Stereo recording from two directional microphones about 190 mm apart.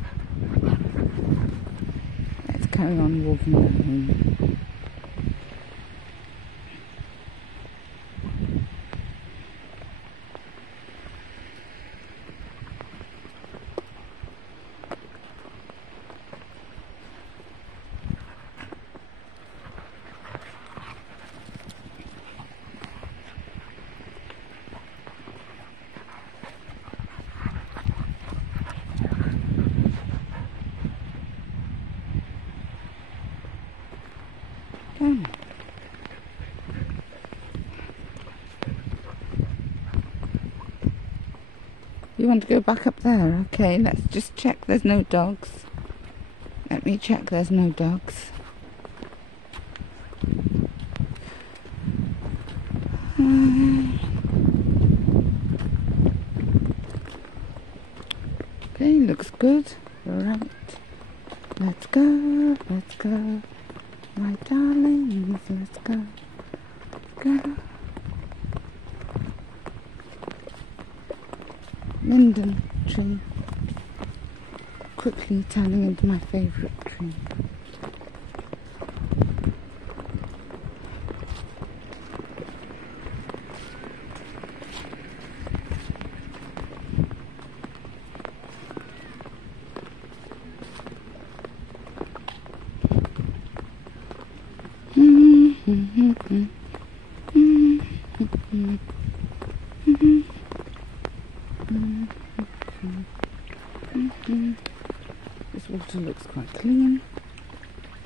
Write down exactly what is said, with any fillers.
Let's carry on walking down. Down. You want to go back up there? Okay, let's just check there's no dogs. Let me check there's no dogs. Uh, okay, looks good. Right. Let's go, let's go. My darlings, let's go, go. Linden tree, quickly turning into my favourite tree. Mm-hmm. Mm-hmm. Mm-hmm. Mm-hmm. Mm-hmm. Mm-hmm. This water looks quite clean.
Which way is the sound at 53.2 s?
25° left (ahead or behind).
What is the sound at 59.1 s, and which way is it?
Speech, 25° left (ahead or behind).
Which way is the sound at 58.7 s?
50° left (ahead or behind).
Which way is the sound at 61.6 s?
20° left (ahead or behind).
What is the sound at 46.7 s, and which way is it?
Speech, 40° left (ahead or behind).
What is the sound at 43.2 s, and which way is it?
Speech, 25° left (ahead or behind).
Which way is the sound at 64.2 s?
20° left (ahead or behind).